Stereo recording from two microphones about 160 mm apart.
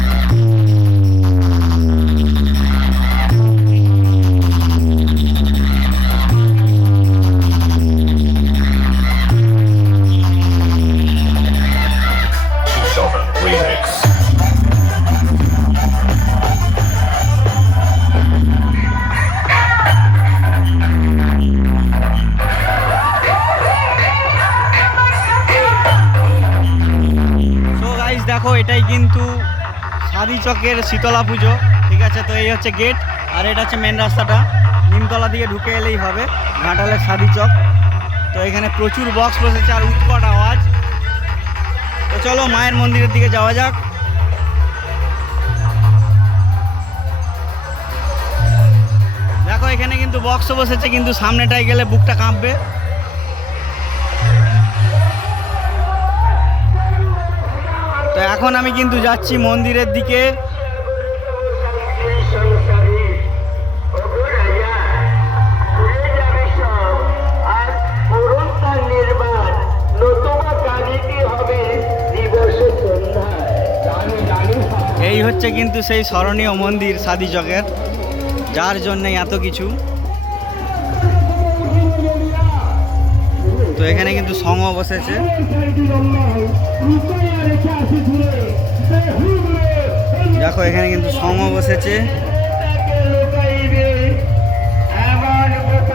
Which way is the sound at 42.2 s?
Centre (ahead or behind).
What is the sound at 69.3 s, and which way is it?
Vehicle, 5° left (ahead or behind).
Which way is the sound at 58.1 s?
5° right (ahead or behind).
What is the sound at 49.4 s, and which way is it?
Speech, centre (ahead or behind).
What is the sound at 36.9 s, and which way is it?
A man's voice, 85° right.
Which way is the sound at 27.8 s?
15° left (ahead or behind).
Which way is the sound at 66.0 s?
Centre (ahead or behind).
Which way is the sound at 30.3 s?
15° right (ahead or behind).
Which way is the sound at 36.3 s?
50° right (ahead or behind).